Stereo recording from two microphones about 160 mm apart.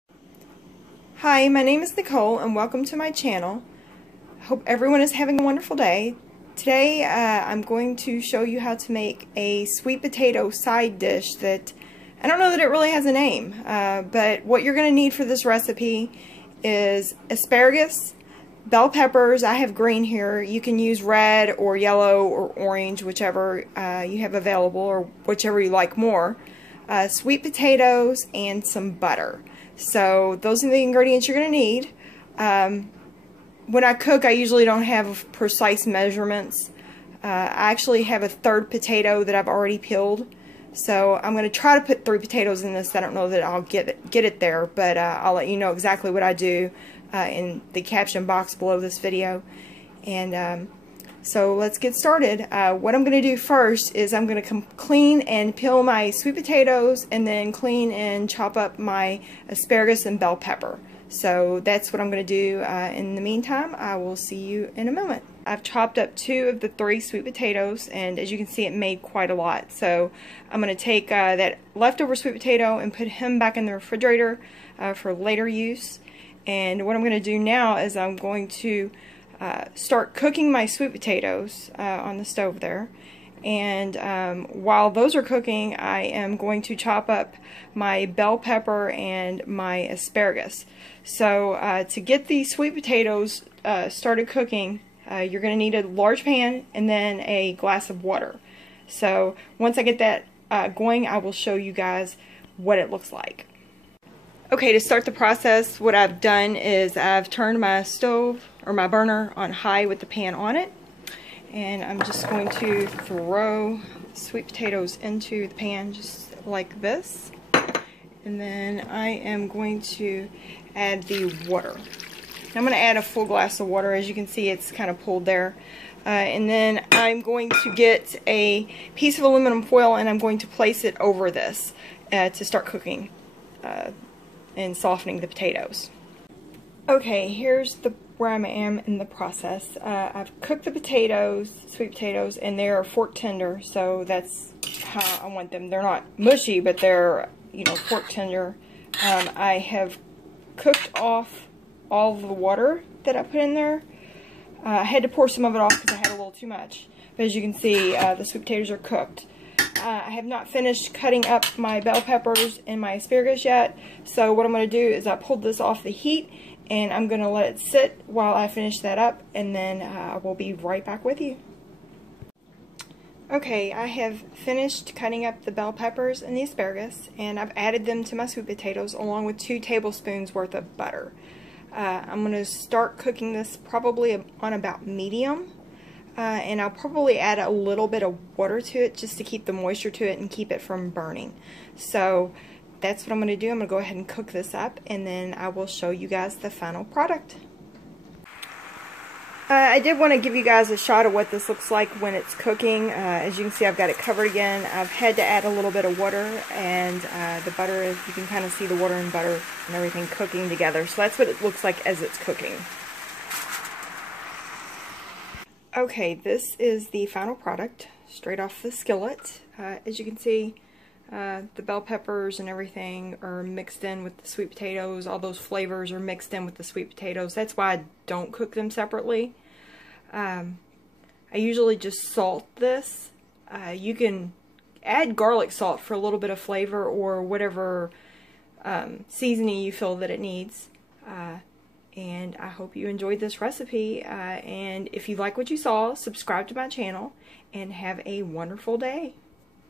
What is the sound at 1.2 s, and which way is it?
A woman's voice, 5° left (ahead or behind).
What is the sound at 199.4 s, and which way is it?
A woman's voice, 15° right (ahead or behind).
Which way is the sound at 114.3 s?
5° left (ahead or behind).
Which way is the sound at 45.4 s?
10° left (ahead or behind).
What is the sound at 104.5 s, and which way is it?
A woman's voice, centre (ahead or behind).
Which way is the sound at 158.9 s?
10° left (ahead or behind).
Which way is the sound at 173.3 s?
5° right (ahead or behind).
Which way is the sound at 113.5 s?
5° left (ahead or behind).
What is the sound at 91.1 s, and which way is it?
A woman's voice, centre (ahead or behind).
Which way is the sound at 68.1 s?
5° left (ahead or behind).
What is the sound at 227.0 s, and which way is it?
Speech, centre (ahead or behind).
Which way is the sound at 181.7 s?
Centre (ahead or behind).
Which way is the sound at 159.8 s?
10° left (ahead or behind).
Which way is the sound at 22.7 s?
10° left (ahead or behind).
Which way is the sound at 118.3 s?
5° left (ahead or behind).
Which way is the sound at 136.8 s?
10° left (ahead or behind).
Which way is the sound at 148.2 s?
10° left (ahead or behind).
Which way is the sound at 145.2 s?
10° left (ahead or behind).